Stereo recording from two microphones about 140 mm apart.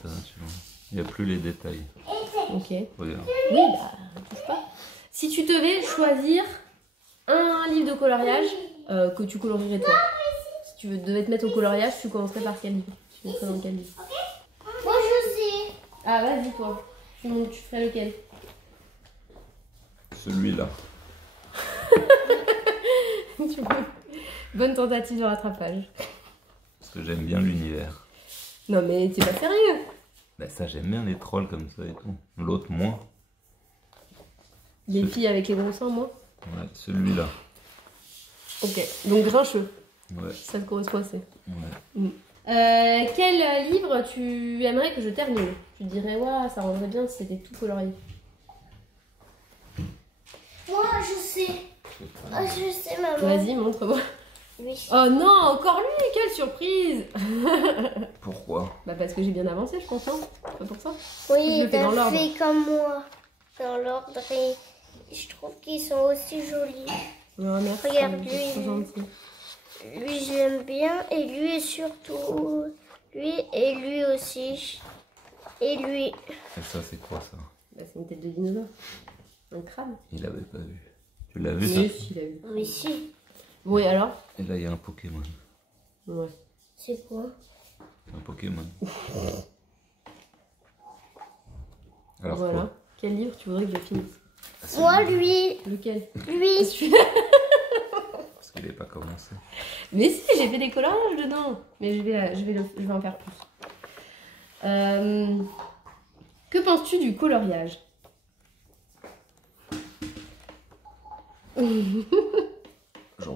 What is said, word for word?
Il n'y a plus les détails. Ok. Regarde. Oui, bah, touche pas. Si tu devais choisir un livre de coloriage euh, que tu colorierais toi, si tu devais te mettre au coloriage, tu commencerais par quel livre? Tu mettrais dans quel livre? Moi je sais. Ah, vas-y toi. Sinon, tu ferais lequel? Celui-là. Bonne tentative de rattrapage. Parce que j'aime bien l'univers. Non mais t'es pas sérieux? Bah ça j'aime bien les trolls comme ça et tout. L'autre moins. Les Ce... filles avec les gros seins moins? Ouais, celui-là. Ok, donc grincheux. Ouais. Ça te correspond assez. Ouais. Mm. Euh, quel livre tu aimerais que je termine? Tu te dirais, waouh, ça rendrait bien si c'était tout colorié. Moi je sais. Oh, je sais, maman. Vas-y, montre-moi. Oui. Oh non, encore lui, quelle surprise. Pourquoi? Bah parce que j'ai bien avancé, je pense. Hein. C'est pas pour ça. Oui, t'as fait comme moi. Dans l'ordre. Et je trouve qu'ils sont aussi jolis. Oh, merci. Regarde lui. Lui, j'aime bien. Et lui, surtout. Lui et lui aussi. Et lui. Et ça, c'est quoi ça? Bah, c'est une tête de dinosaure. Un crâne. Il avait pas vu. Tu l'as vu? Oui, si, il a vu. Oui, si. Oui, alors? Et là, il y a un Pokémon. Ouais. C'est quoi? Un Pokémon. Alors voilà. Quoi? Quel livre tu voudrais que je finisse? Moi, lui. Lequel? Lui. Parce qu'il n'est pas commencé. Mais si, j'ai fait des coloriages dedans. Mais je vais, je vais, le, je vais en faire plus. Euh, que penses-tu du coloriage?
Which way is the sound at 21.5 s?
35° right (ahead or behind).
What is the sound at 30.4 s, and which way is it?
Speech, 15° left (ahead or behind).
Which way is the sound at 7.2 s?
45° right (ahead or behind).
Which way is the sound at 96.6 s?
45° right (ahead or behind).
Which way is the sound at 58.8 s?
40° right (ahead or behind).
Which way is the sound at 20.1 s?
20° left (ahead or behind).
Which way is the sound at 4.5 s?
40° right (ahead or behind).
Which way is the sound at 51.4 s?
90° right.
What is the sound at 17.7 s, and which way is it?
A woman's voice, 55° right (ahead or behind).